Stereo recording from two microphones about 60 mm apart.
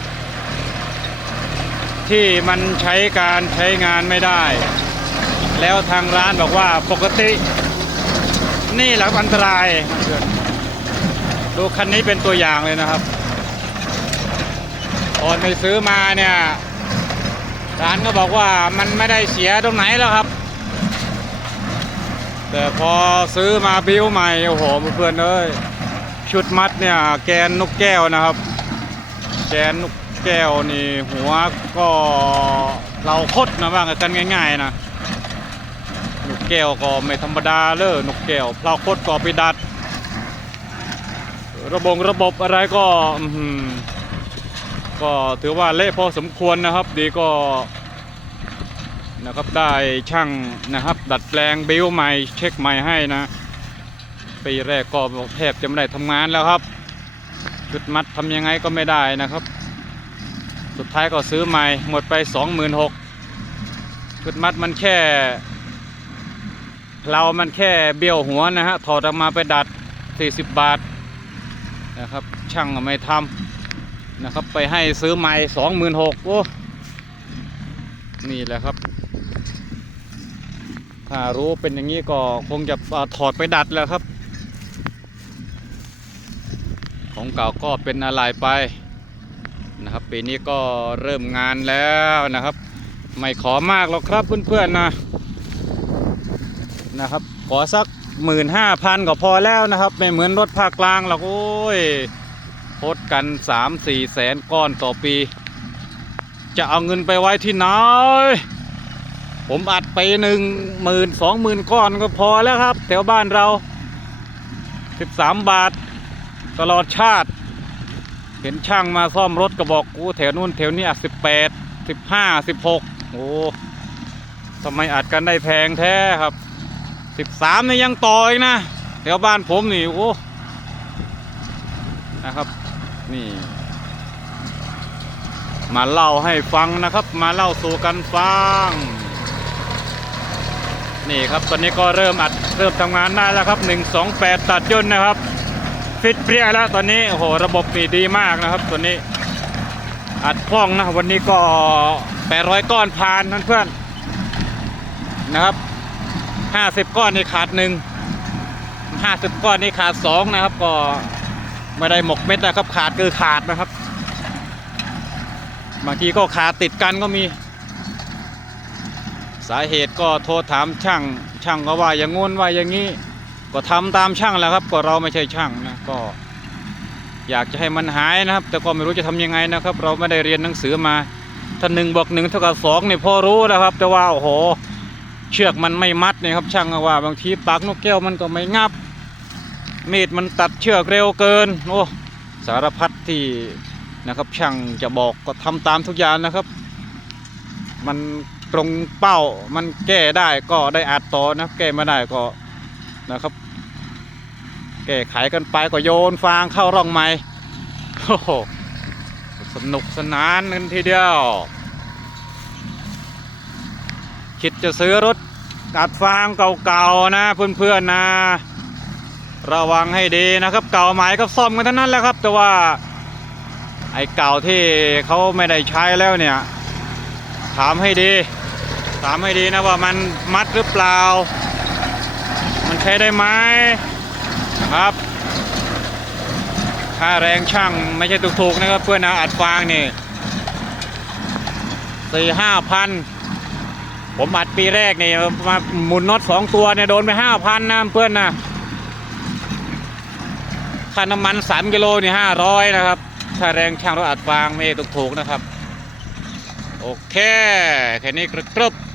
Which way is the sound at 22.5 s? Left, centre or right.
Centre.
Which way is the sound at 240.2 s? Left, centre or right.
Left.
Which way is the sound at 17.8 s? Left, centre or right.
Centre.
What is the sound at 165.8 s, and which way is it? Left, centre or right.
Speech, left.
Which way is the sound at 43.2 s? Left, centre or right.
Centre.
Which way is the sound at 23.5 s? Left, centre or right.
Centre.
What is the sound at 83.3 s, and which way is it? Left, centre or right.
Speech, centre.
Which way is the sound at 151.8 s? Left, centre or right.
Centre.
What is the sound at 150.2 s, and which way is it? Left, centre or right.
Speech, centre.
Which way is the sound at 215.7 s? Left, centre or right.
Left.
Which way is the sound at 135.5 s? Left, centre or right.
Left.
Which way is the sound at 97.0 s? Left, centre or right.
Left.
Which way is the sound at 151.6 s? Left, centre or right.
Left.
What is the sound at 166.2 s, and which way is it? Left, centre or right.
Speech, centre.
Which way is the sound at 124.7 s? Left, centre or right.
Centre.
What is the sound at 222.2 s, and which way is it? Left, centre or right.
Speech, left.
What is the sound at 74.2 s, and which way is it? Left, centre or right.
Speech, centre.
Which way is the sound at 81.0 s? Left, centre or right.
Right.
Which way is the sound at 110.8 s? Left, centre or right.
Left.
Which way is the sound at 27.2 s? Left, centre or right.
Centre.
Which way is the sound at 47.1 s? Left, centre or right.
Centre.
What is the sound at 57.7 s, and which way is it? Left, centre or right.
Speech, centre.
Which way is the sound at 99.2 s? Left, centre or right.
Left.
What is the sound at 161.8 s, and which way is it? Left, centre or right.
Speech, centre.